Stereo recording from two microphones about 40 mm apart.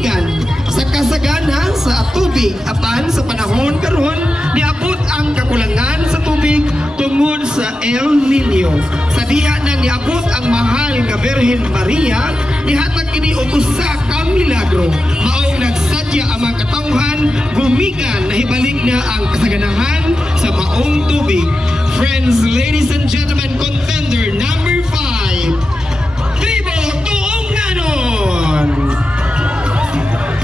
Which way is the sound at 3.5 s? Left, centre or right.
Right.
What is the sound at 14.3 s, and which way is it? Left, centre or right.
Speech, right.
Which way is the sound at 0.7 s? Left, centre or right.
Centre.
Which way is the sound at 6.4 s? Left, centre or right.
Right.